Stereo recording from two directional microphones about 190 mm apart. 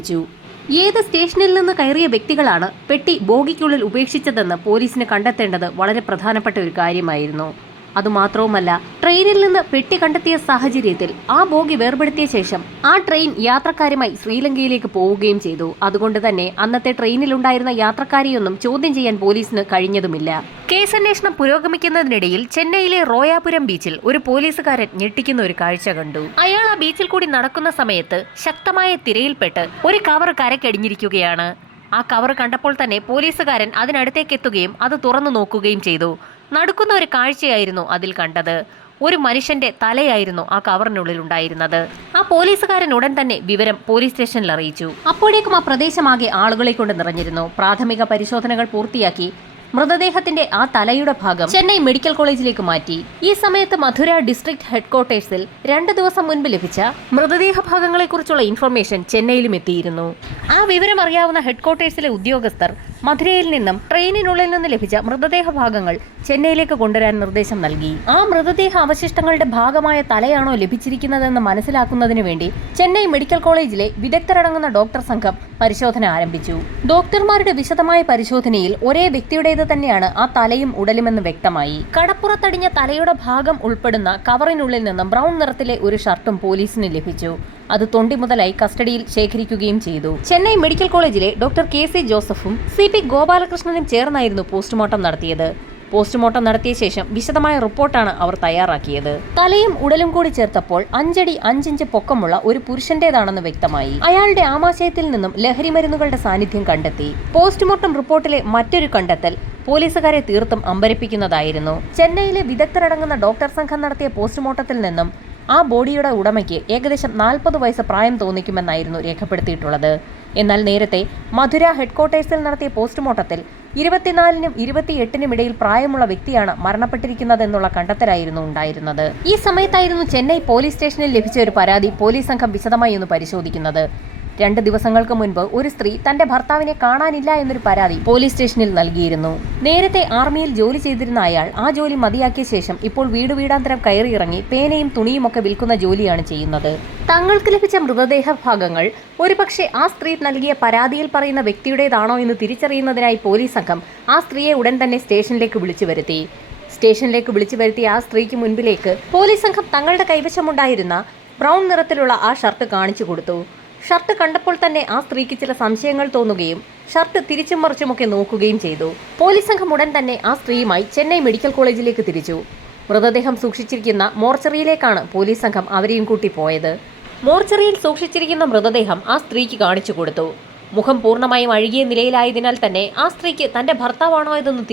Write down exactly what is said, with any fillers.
ഏത് സ്റ്റേഷനിൽ നിന്ന് കയറിയ വ്യക്തികളാണ് പെട്ടി ബോഗിക്കുള്ളിൽ ഉപേക്ഷിച്ചതെന്ന് പോലീസിന് കണ്ടെത്തേണ്ടത് വളരെ പ്രധാനപ്പെട്ട ഒരു കാര്യമായിരുന്നു. അതുമാത്രവുമല്ല, ട്രെയിനിൽ നിന്ന് പെട്ടി കണ്ടെത്തിയ സാഹചര്യത്തിൽ ആ ബോഗി വേർപെടുത്തിയ ശേഷം ആ ട്രെയിൻ യാത്രക്കാരുമായി ശ്രീലങ്കയിലേക്ക് പോവുകയും ചെയ്തു. അതുകൊണ്ട് തന്നെ അന്നത്തെ ട്രെയിനിലുണ്ടായിരുന്ന യാത്രക്കാരെയൊന്നും ചോദ്യം ചെയ്യാൻ പോലീസിന് കഴിഞ്ഞതുമില്ല. കേസന്വേഷണം പുരോഗമിക്കുന്നതിനിടയിൽ ചെന്നൈയിലെ റോയാപുരം ബീച്ചിൽ ഒരു പോലീസുകാരൻ ഞെട്ടിക്കുന്ന ഒരു കാഴ്ച കണ്ടു. അയാൾ ആ ബീച്ചിൽ കൂടി നടക്കുന്ന സമയത്ത് ശക്തമായ തിരയിൽപ്പെട്ട് ഒരു കവർ കരക്കടിഞ്ഞിരിക്കുകയാണ്. ആ കവർ കണ്ടപ്പോൾ തന്നെ പോലീസുകാരൻ അതിനടുത്തേക്ക് എത്തുകയും അത് തുറന്നു നോക്കുകയും ചെയ്തു. നടക്കുന്ന ഒരു കാഴ്ചയായിരുന്നു അതിൽ കണ്ടത്. ഒരു മനുഷ്യന്റെ തലയായിരുന്നു ആ കവറിനുള്ളിൽ ഉണ്ടായിരുന്നത്. ആ പോലീസുകാരൻ ഉടൻ തന്നെ വിവരം പോലീസ് സ്റ്റേഷനിൽ അറിയിച്ചു. അപ്പോഴേക്കും ആ പ്രദേശമാകെ ആളുകളെ കൊണ്ട് നിറഞ്ഞിരുന്നു. പ്രാഥമിക പരിശോധനകൾ പൂർത്തിയാക്കി മൃതദേഹത്തിന്റെ ആ തലയുടെ ഭാഗം ചെന്നൈ മെഡിക്കൽ കോളേജിലേക്ക് മാറ്റി. ഈ സമയത്ത് മധുര ഡിസ്ട്രിക്ട് ഹെഡ്ക്വാർട്ടേഴ്സിൽ രണ്ടു ദിവസം മുൻപ് ലഭിച്ച മൃതദേഹ ഭാഗങ്ങളെക്കുറിച്ചുള്ള ഇൻഫർമേഷൻ ചെന്നൈയിലും എത്തിയിരുന്നു. ആ വിവരം അറിയാവുന്ന ഹെഡ്ക്വാർട്ടേഴ്സിലെ ഉദ്യോഗസ്ഥർ മധുരയിൽ നിന്നും ട്രെയിനിനുള്ളിൽ നിന്ന് ലഭിച്ച മൃതദേഹ ഭാഗങ്ങൾ ചെന്നൈയിലേക്ക് കൊണ്ടുവരാൻ നിർദ്ദേശം നൽകി. ആ മൃതദേഹ അവശിഷ്ടങ്ങളുടെ ഭാഗമായ തലയാണോ ലഭിച്ചിരിക്കുന്നതെന്ന് മനസ്സിലാക്കുന്നതിന് വേണ്ടി ചെന്നൈ മെഡിക്കൽ കോളേജിലെ വിദഗ്ധരടങ്ങുന്ന ഡോക്ടർ സംഘം പരിശോധന ആരംഭിച്ചു. ഡോക്ടർമാരുടെ വിശദമായ പരിശോധനയിൽ ഒരേ വ്യക്തിയുടേത് തന്നെയാണ് ആ തലയും ഉടലുമെന്ന് വ്യക്തമായി. കടപ്പുറത്തടിഞ്ഞ തലയുടെ ഭാഗം ഉൾപ്പെടുന്ന കവറിനുള്ളിൽ നിന്നും ബ്രൗൺ നിറത്തിലെ ഒരു ഷർട്ടും പോലീസിന് ലഭിച്ചു. അത് തൊണ്ടി മുതലായി കസ്റ്റഡിയിൽ ശേഖരിക്കുകയും ചെയ്തു. ചെന്നൈ മെഡിക്കൽ കോളേജിലെ ഡോക്ടർ കെ സി ജോസഫും സി പി ഗോപാലകൃഷ്ണനും ചേർന്നായിരുന്നു പോസ്റ്റ്മോർട്ടം നടത്തിയത്. പോസ്റ്റ്മോർട്ടം നടത്തിയ ശേഷം വിശദമായ റിപ്പോർട്ടാണ് അവർ തയ്യാറാക്കിയത്. തലയും ഉടലും കൂടി ചേർത്തപ്പോൾ അഞ്ചടി അഞ്ചിഞ്ച് പൊക്കമുള്ള ഒരു പുരുഷന്റേതാണെന്ന് വ്യക്തമായി. അയാളുടെ ആമാശയത്തിൽ നിന്നും ലഹരി മരുന്നുകളുടെ സാന്നിധ്യം കണ്ടെത്തി. പോസ്റ്റ്മോർട്ടം റിപ്പോർട്ടിലെ മറ്റൊരു കണ്ടെത്തൽ പോലീസുകാരെ തീർത്തും അമ്പരപ്പിക്കുന്നതായിരുന്നു. ചെന്നൈയിലെ വിദഗ്ധരടങ്ങുന്ന ഡോക്ടർ സംഘം നടത്തിയ പോസ്റ്റ്മോർട്ടത്തിൽ നിന്നും ആ ബോഡിയുടെ ഉടമയ്ക്ക് ഏകദേശം നാൽപ്പത് വയസ്സ് പ്രായം തോന്നിക്കുമെന്നായിരുന്നു രേഖപ്പെടുത്തിയിട്ടുള്ളത്. എന്നാൽ നേരത്തെ മധുര ഹെഡ്ക്വാർട്ടേഴ്സിൽ നടത്തിയ പോസ്റ്റ്മോർട്ടത്തിൽ ഇരുപത്തിനാലിനും ഇരുപത്തിയെട്ടിനും ഇടയിൽ പ്രായമുള്ള വ്യക്തിയാണ് മരണപ്പെട്ടിരിക്കുന്നതെന്നുള്ള കണ്ടെത്തലായിരുന്നു ഉണ്ടായിരുന്നത്. ഈ സമയത്തായിരുന്നു ചെന്നൈ പോലീസ് സ്റ്റേഷനിൽ ലഭിച്ച ഒരു പരാതി പോലീസ് സംഘം വിശദമായി ഒന്ന് പരിശോധിക്കുന്നത്. രണ്ട് ദിവസങ്ങൾക്ക് മുൻപ് ഒരു സ്ത്രീ തന്റെ ഭർത്താവിനെ കാണാനില്ല എന്നൊരു പരാതി പോലീസ് സ്റ്റേഷനിൽ നൽകിയിരുന്നു. നേരത്തെ ആർമിയിൽ ജോലി ചെയ്തിരുന്ന അയാൾ ആ ജോലി മതിയാക്കിയ ശേഷം ഇപ്പോൾ വീട് വീടാന്തരം കയറിയിറങ്ങി പേനയും തുണിയും ഒക്കെ വിൽക്കുന്ന ജോലിയാണ് ചെയ്യുന്നത്. തങ്ങൾക്ക് ലഭിച്ച മൃതദേഹ ഭാഗങ്ങൾ ഒരുപക്ഷെ ആ സ്ത്രീ നൽകിയ പരാതിയിൽ പറയുന്ന വ്യക്തിയുടേതാണോ എന്ന് തിരിച്ചറിയുന്നതിനായി പോലീസ് സംഘം ആ സ്ത്രീയെ ഉടൻ തന്നെ സ്റ്റേഷനിലേക്ക് വിളിച്ചു വരുത്തി. സ്റ്റേഷനിലേക്ക് വിളിച്ചു വരുത്തിയ ആ സ്ത്രീക്ക് മുൻപിലേക്ക് പോലീസ് സംഘം തങ്ങളുടെ കൈവശമുണ്ടായിരുന്ന ബ്രൗൺ നിറത്തിലുള്ള ആ ഷർട്ട് കാണിച്ചു കൊടുത്തു. ഷർട്ട് കണ്ടപ്പോൾ തന്നെ ആ സ്ത്രീക്ക് ചില സംശയങ്ങൾ തോന്നുകയും ഷർട്ട് തിരിച്ചും മറിച്ചുമൊക്കെ നോക്കുകയും ചെയ്തു. പോലീസ് സംഘം ഉടൻ തന്നെ ആ സ്ത്രീയുമായി ചെന്നൈ മെഡിക്കൽ കോളേജിലേക്ക് തിരിച്ചു. മൃതദേഹം സൂക്ഷിച്ചിരിക്കുന്ന മോർച്ചറിയിലേക്കാണ് പോലീസ് സംഘം അവരെയും കൂട്ടി പോയത്. മോർച്ചറിയിൽ സൂക്ഷിച്ചിരിക്കുന്ന മൃതദേഹം ആ സ്ത്രീക്ക് കാണിച്ചു കൊടുത്തു. മുഖം പൂർണ്ണമായും അഴുകിയ നിലയിലായതിനാൽ തന്നെ ആ സ്ത്രീക്ക് തന്റെ ഭർത്താവാണോ ഇതെന്ന്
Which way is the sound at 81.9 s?
35° right (ahead or behind).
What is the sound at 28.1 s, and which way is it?
A woman's voice, 25° right (ahead or behind).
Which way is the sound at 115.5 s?
20° right (ahead or behind).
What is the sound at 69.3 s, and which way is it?
A woman's voice, 30° right (ahead or behind).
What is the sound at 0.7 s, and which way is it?
A woman's voice, 20° right (ahead or behind).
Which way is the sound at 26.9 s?
30° right (ahead or behind).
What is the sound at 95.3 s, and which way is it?
A woman's voice, 10° right (ahead or behind).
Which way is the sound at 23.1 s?
40° right (ahead or behind).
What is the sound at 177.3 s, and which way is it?
A woman's voice, 10° right (ahead or behind).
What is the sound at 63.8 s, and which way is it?
A woman's voice, 30° right (ahead or behind).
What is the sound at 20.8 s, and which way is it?
A woman's voice, 40° right (ahead or behind).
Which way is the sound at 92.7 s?
5° right (ahead or behind).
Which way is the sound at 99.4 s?
30° right (ahead or behind).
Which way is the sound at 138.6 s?
15° right (ahead or behind).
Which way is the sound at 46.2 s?
15° right (ahead or behind).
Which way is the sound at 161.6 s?
15° right (ahead or behind).